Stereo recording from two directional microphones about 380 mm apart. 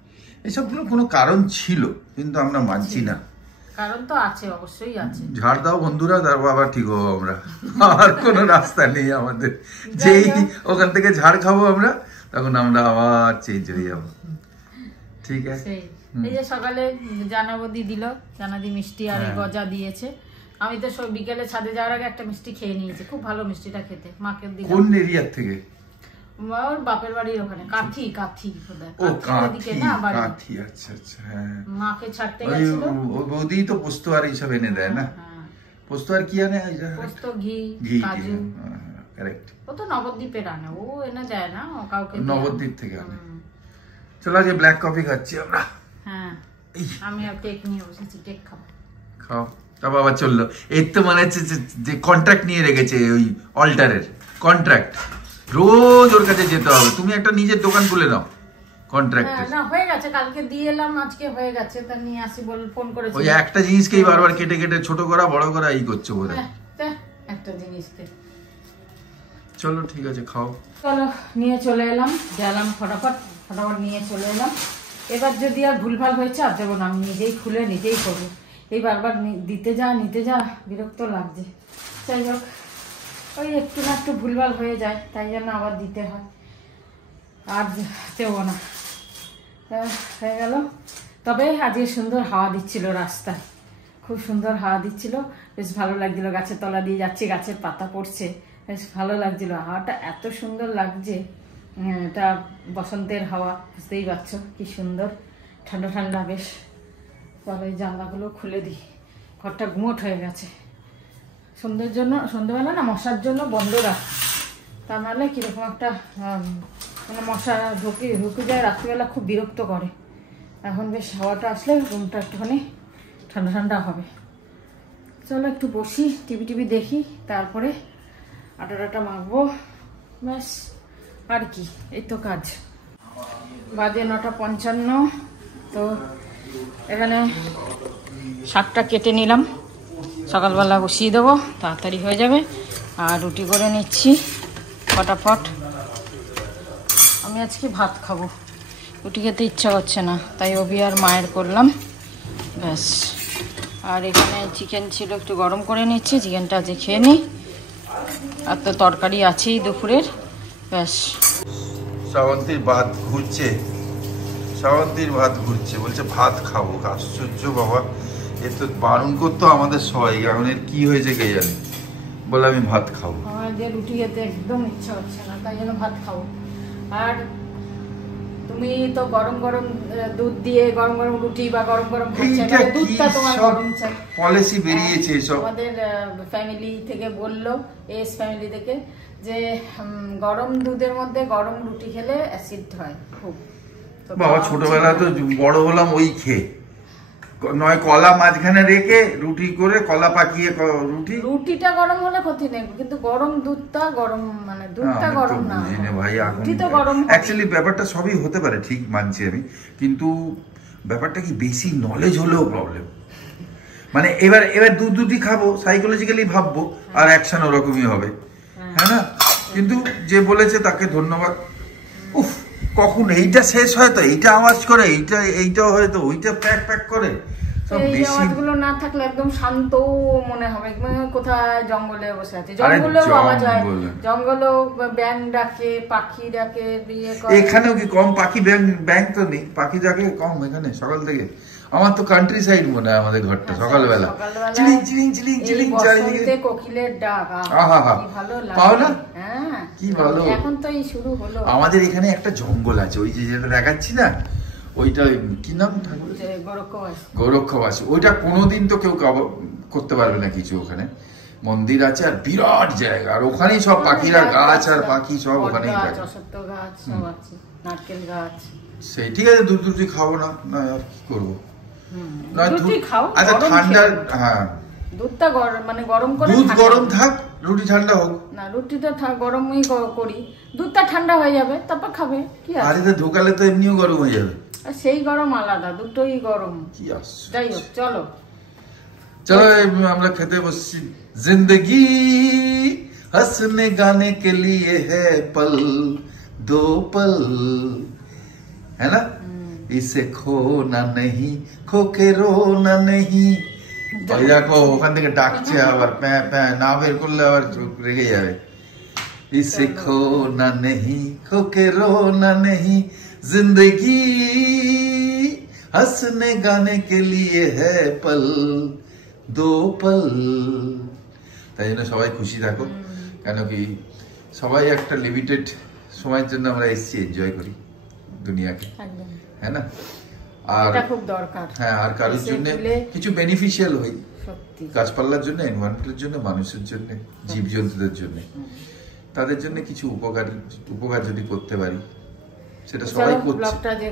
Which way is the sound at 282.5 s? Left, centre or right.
Centre.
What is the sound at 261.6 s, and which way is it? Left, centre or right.
Speech, centre.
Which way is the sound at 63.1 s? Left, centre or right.
Centre.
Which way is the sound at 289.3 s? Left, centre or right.
Centre.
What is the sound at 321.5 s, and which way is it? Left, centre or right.
A man's voice, centre.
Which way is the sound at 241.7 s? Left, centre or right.
Centre.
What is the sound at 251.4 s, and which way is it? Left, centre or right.
Speech, centre.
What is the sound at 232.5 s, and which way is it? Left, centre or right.
Speech, centre.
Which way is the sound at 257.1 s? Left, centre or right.
Centre.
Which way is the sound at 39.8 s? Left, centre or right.
Centre.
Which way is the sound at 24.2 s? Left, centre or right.
Centre.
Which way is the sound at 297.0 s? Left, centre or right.
Centre.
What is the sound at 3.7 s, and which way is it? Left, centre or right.
Speech, centre.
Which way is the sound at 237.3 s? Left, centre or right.
Centre.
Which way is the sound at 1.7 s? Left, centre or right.
Centre.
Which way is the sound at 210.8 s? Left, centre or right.
Centre.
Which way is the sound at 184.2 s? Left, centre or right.
Centre.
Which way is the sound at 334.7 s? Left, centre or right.
Centre.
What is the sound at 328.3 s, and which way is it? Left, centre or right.
A man's voice, centre.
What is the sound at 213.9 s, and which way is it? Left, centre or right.
A man's voice, centre.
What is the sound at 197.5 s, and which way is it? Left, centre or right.
A man's voice, centre.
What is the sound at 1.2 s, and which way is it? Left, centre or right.
Speech, centre.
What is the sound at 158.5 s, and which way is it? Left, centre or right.
Speech, centre.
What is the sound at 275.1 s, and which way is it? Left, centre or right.
A man's voice, centre.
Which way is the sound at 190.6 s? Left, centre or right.
Centre.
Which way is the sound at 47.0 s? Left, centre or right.
Centre.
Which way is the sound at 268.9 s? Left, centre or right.
Centre.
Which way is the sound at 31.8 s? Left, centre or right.
Centre.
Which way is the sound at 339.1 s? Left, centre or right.
Centre.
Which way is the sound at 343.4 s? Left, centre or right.
Centre.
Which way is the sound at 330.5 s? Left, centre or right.
Centre.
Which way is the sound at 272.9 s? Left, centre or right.
Centre.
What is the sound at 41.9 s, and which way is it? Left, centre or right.
A man's voice, centre.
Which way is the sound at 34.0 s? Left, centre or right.
Centre.